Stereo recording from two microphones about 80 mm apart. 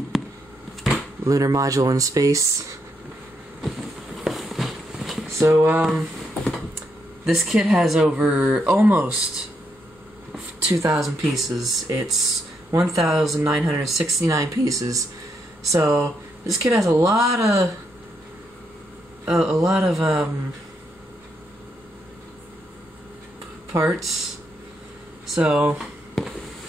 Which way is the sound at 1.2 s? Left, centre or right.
Right.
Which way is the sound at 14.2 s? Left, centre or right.
Right.